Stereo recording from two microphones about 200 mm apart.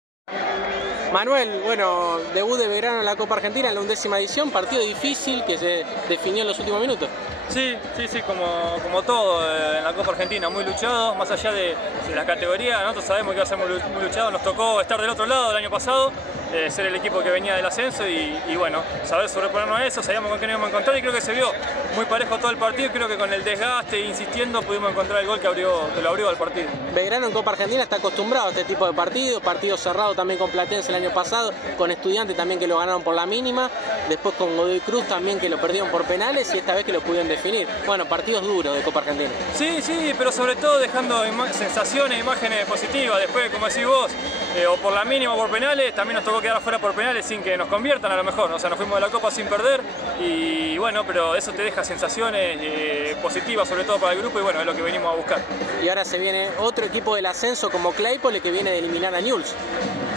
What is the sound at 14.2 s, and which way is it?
Speech, centre (ahead or behind).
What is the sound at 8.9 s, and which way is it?
Speech, centre (ahead or behind).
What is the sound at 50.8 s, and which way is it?
Speech, centre (ahead or behind).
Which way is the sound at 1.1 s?
10° right (ahead or behind).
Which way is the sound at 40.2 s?
Centre (ahead or behind).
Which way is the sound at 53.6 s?
Centre (ahead or behind).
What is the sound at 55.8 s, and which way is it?
Speech, 15° right (ahead or behind).